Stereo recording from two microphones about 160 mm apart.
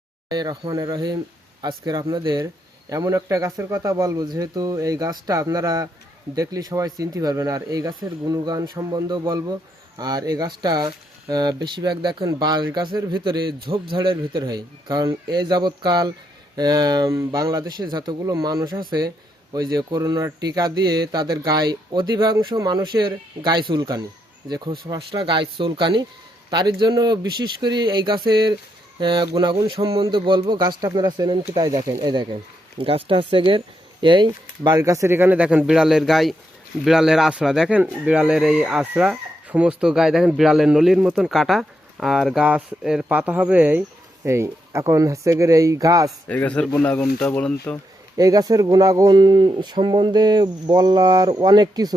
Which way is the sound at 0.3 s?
25° right (ahead or behind).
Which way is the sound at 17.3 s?
20° right (ahead or behind).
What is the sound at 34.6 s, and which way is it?
A man's voice, 20° right (ahead or behind).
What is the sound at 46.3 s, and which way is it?
Speech, 10° left (ahead or behind).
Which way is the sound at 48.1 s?
25° right (ahead or behind).